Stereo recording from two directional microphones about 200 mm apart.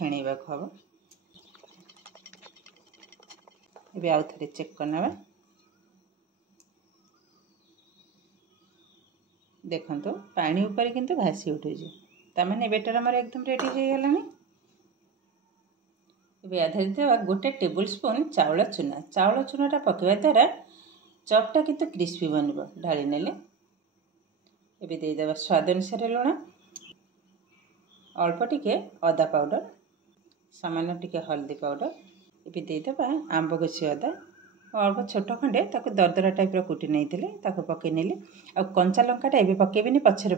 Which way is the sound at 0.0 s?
45° right (ahead or behind).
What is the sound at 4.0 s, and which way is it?
Speech, 40° right (ahead or behind).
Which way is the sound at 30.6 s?
40° right (ahead or behind).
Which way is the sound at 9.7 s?
40° right (ahead or behind).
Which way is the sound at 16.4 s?
35° right (ahead or behind).